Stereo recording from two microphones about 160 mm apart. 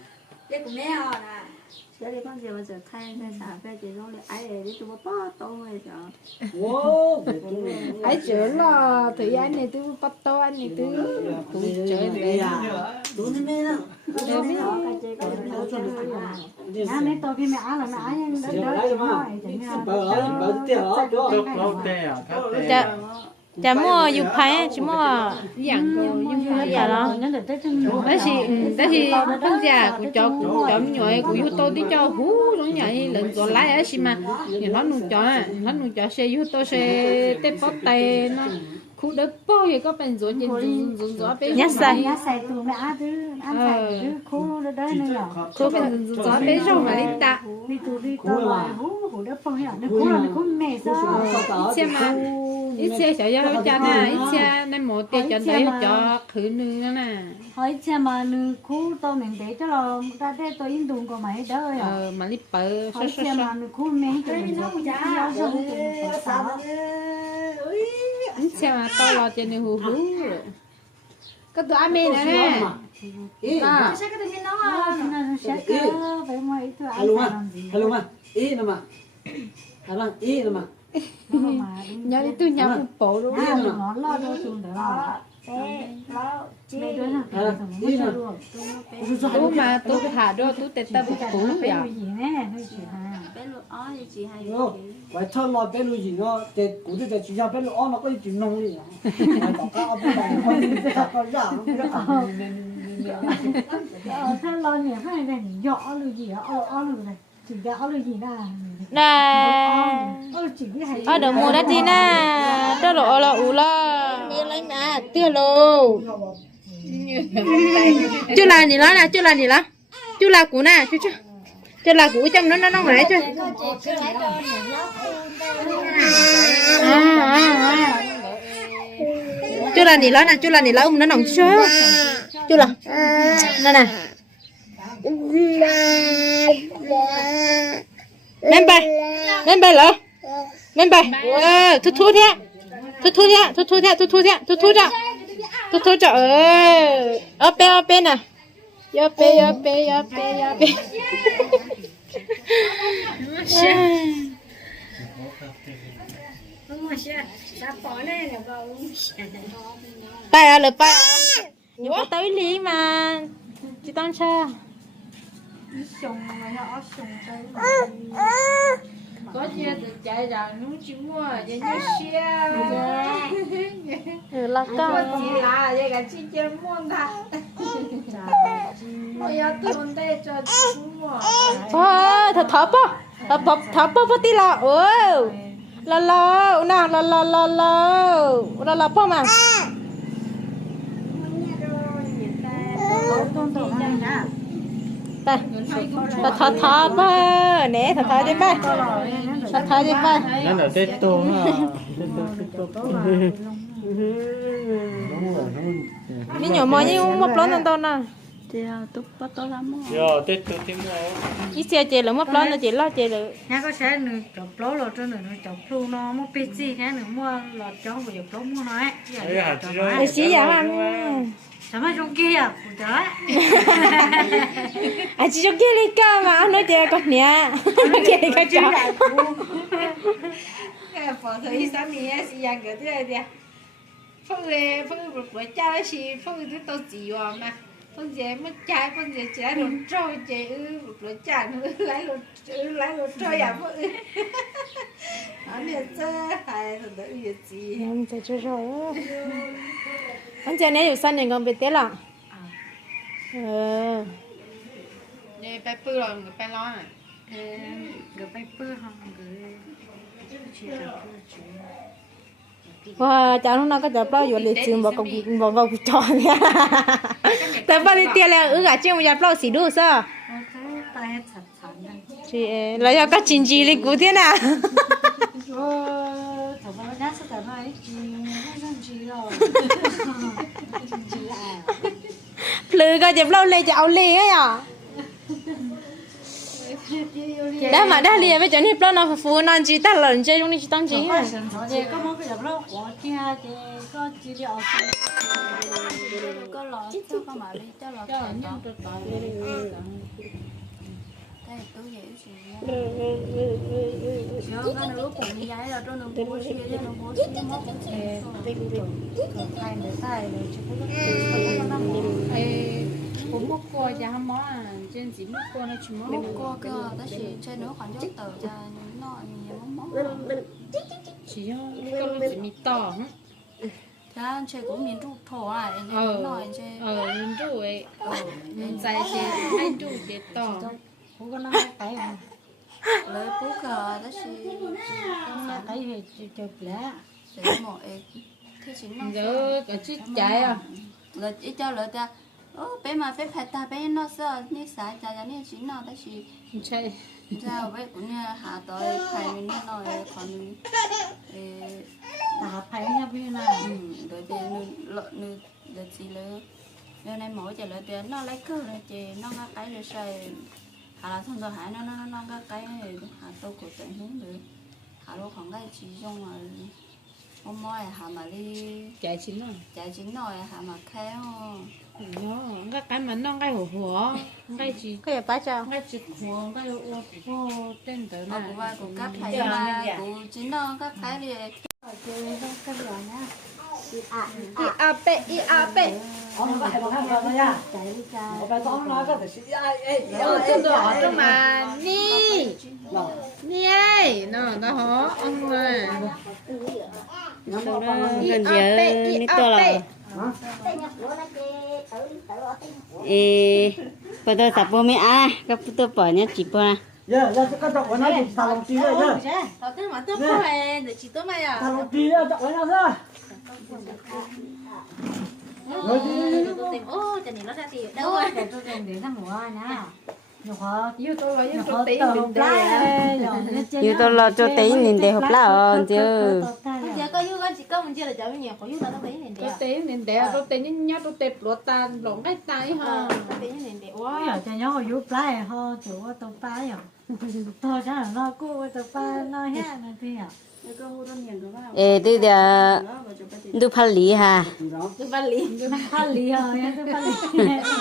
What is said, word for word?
cái của mẹ họ nè cái này con gì mà giờ thay thay xả về thì nó lại ai để tụi bố to rồi chứ wow ai chơi là tụi anh này tụi bắt to anh này tụi tụi chơi đấy à tụi này mẹ đó tụi biết họ cái chơi cái đó chơi rồi à mấy tao khi mẹ ăn là mẹ ăn đó đó thì nói chả chả mua dục phải chỉ mua dạng nhưng mà chả lo đó thì đó thì con già của chó của chó nhồi của YouTube tí cho hú nó nhảy lên còn lái ấy mà nó nuôi chó nó nuôi chó xe YouTube xe tép bóp tay nó khu đất bao giờ có bên rồi trên trên gió bên nhát say nhát say tụi mẹ ăn chứ ăn say chứ khu đất đấy nữa khu bên gió bên rồi mà đi ta đi tụi đi tụi lại hú hú đất phong hiểu khu là khu mẹ sao xem mà ít xe sợ cho cha nè ít xe nên một tiền cho đấy cho khử nương đó nè hỏi xe mà nương khu tôi mình để cho lo ta để tôi yên tùng còn mấy đó ờ mà đi bờ hỏi xe mà nương khu mẹ cho mình nó cũng giá ít xe mà to lo trên nương hú hú cái tụi anh mình nè à sao cái tụi mình nó nó sẽ cơ vậy mà ít tụi anh làm gì hello mà ý nè mà hello ý nè mà nhớ đi tôi nhà phụ bố luôn à nó lo đâu xuống được mấy đứa nào đi nào tôi mà tôi thả đôi tôi tết tâm phụ lúc nào bé lu ó thì chị hay vậy thôi lo bé lu gì nó tết cụ thể tết chỉ cho bé lu ó nó có chuyện nông đi còn các ông bé này không biết sao có giả không biết ờ thay lo nhiều hay này nhỏ lu gì ó ó lu này chỉ cho ó lu gì nè ở đâu mua đất thì nè đó là là u là mua lấy nè tiêu lô chú là gì đó nè chú là gì đó chú là cũ nè chú chú chú là cũ trong nó nó nó rẻ chú chú là gì đó nè chú là gì đó ông nó nòng chú chú là nè nè lên bay lên bay lỡ lên bay ờ thu thu thế thu thu thế thu thu thế thu thu thế thu thu cho thu thu cho ờ ở bên ở bên nè ở bên ở bên ở bên ở bên bay à lỡ bay à nhưng mà tới lý mà chỉ tao chơi sùng mà nó sùng tới có chia được chạy ra nuôi chim mua vậy như xe là con chỉ là vậy cái chi chơi mua ta ôi ya tuần đây cho chim mua ôi thật thấp á thấp thấp thấp á tí là ôi là là nào là là là là là là bao mà ta ta thọ thọ ba nè thọ thọ đi ba thọ thọ đi ba nó là tết tô mi nhỏ mồi như một lon tao nè chị tụt bắt to lắm rồi tết tô tím rồi ít xe chị là một lon là chị lo chị được nhà có xe nữa chọc lố rồi cho nữa chọc luôn nó một pít gì thế nữa mua lọt cho của chọc lố mua nói cái gì vậy anh sao mà trong kia à, phụ đó. À chị trong kia đi cơ mà nói chuyện con nè, nói chuyện con chó. Cái phở thấy sao mi á, chị ăn cái thế này đi. phương về phương với cha là gì phương thì tôi chỉ vào mà phương dễ mất trái phương dễ chỉ lấy đồ trôi chế ư với cha nữa lấy đồ lấy đồ trôi à phương anh biết chứ hay thật đấy gì gì anh chơi chơi rồi anh chơi nàyอยู่สั้นอย่างกับเบ็ดเต้หรอเออเนี่ยไปปื้อหรอกับไปร้อนอ่ะเออกับไปปื้อห้องกับว่าจ้าหนูน่าก็จะเปล่าอยู่เลยจึงบอกกับบอกกับผู้จอเนี่ยแต่พอดีเตี้ยแล้วเออจึงมันจะเปล่าสีดูซะตายชัดชัดนั่นใช่แล้วยังก็จริงจริงเลยกูเท่าน่ะโอ้แต่ว่าน่าสนใจมากจริงไม่จริงหรอกจริงอ่ะพลือก็จะเปล่าเลยจะเอาเลยไงอ่ะได้มาได้เรียนไม่จนที่เปล่าน้องฟูนอนจีตลอดเจ้าตรงนี้จีต้องจีอ่ะเจ้ก็มันก็จะเปล่าหัวเจ้าเจ้ก็จีเดียวก็รอเจ้าก็มาเลยเจ้ารอเจ้าเนี่ยตัวตายเลยได้ตัวใหญ่สิเจ้าก็นึกผมย้ายเราต้องนึกโบชีเจ้านึกโบชีมั่งเออติดติดไทยเลยไทยเลยเฉพาะก็นั่งเออผมมกอจะทำมอเจนจีมกอนะชิมมกอก็แต่สิใช้เนื้อขวัญจะเติบจะน้อยมีมกchỉก็เลยมีต่อถ้าใช้ก็มีรูปโถอ่ะน้อยใช่เออมีรูปไอ้ใจเจให้รูปเด็ดต่อผมก็นั่งไปเลยปุ๊กก็แต่สิไปไปจบแล้วใช้หมอเองที่ชิ้นนั่งเยอะก็ชิดใจอ่ะเลยอีเจ้าเลยจ้ะโอ้ไปมาไปผัดตาไปนอกเสื้อนี่สายจ่ายนี่ชิ้นนอกแต่สิใช่เจ้าไปกูเนี่ยหาต่อยไผ่นี่หน่อยคนนี้เออตาไผ่เนี่ยพี่น่ะอืมโดยเดี๋ยวนึเลอะนึเดี๋ยวสิเลยเดี๋ยวในหมอจะเลยเดี๋ยวนอกไล่เครื่องเลยเจนอกก็ไก่เลยใส่หาเราทำตัวหายนอกนอกนอกก็ไก่หาตัวกูแต่งหุ้นเลยหาลูกของไก่ชีจงอ่ะhôm mai hà mà đi chạy chín rồi chạy chín rồi hà mà khéo nó cái cái mà nó cái hổ hổ cái gì cái gì bá cho cái chụp hổ cái ô ô tên tới này của của các thầy mà của chín nó các cái đi chơi các cái rồi nhá i a i a b i a b ông phải bằng hai phần nha chạy đi chạy ông phải con nói cái gì ai ai chân đồ trong mà ni ni ấy nó nó hó ông ơi nó gần giờ ní to là ê bây giờ tập bố mẹ à các tôi bỏ nhá chỉ bỏ giờ giờ cái đọc của nó thì thằng lòng tí rồi nhá thằng tí mà tôi bỏ này để chỉ tôi mày à thằng lòng tí đọc của nó ra rồi tôi tìm ô cho nên nó ra thì đâu rồi tôi tìm để thằng mua nè yêu tôi lo cho tí nhìn để học là chứ giờ có yêu con chỉ có mình chưa là cháu nhiều có yêu tao tí nhìn để tí nhìn để tôi tí nhớ tôi tép lột tan lộn cái tay ha tí nhìn để quá giờ cho nhớ hồi yêu play ho chủ tao phá rồi thôi chắc là nó cô tao phá nó hết này thì à ê đi giờ du phá lý ha du phá lý du phá lý ha du phá lý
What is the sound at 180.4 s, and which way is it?
A child's voice, 20° left (ahead or behind).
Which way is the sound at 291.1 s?
10° right (ahead or behind).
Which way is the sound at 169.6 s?
85° right.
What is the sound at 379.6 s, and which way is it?
A woman's voice, 5° left (ahead or behind).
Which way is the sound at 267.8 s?
50° right (ahead or behind).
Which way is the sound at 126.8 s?
Centre (ahead or behind).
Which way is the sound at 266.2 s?
40° right (ahead or behind).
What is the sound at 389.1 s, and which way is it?
Speech, 55° left (ahead or behind).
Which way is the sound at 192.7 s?
25° left (ahead or behind).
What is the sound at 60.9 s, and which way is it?
Speech, 15° right (ahead or behind).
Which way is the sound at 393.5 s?
90° right.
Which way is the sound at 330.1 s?
70° right (ahead or behind).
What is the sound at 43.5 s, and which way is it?
A woman's voice, 60° left (ahead or behind).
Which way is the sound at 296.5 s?
10° left (ahead or behind).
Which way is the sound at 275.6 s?
5° right (ahead or behind).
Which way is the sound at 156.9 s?
90° left.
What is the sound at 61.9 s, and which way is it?
A woman's voice, 70° left (ahead or behind).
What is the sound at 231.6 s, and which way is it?
A woman's voice, 65° right (ahead or behind).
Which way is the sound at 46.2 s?
70° left (ahead or behind).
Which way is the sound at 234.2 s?
65° right (ahead or behind).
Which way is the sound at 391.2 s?
60° right (ahead or behind).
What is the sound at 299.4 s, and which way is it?
Speech, 40° right (ahead or behind).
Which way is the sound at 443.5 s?
35° left (ahead or behind).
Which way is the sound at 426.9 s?
15° left (ahead or behind).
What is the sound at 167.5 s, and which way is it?
Babbling, 15° left (ahead or behind).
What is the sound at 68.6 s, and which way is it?
A woman's voice, 70° left (ahead or behind).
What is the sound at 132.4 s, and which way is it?
A child's voice, 10° left (ahead or behind).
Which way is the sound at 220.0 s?
35° right (ahead or behind).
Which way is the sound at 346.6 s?
80° right.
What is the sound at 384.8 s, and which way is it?
Stir, 60° right (ahead or behind).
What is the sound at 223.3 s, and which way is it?
A woman's voice, 40° right (ahead or behind).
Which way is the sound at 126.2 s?
20° left (ahead or behind).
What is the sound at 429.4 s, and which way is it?
A woman's voice, 70° right (ahead or behind).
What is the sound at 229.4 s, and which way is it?
Speech, 5° right (ahead or behind).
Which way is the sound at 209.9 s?
55° right (ahead or behind).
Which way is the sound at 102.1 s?
10° right (ahead or behind).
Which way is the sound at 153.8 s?
Centre (ahead or behind).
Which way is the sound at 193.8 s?
10° right (ahead or behind).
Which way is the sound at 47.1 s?
65° left (ahead or behind).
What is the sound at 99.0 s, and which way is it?
Speech, 75° left (ahead or behind).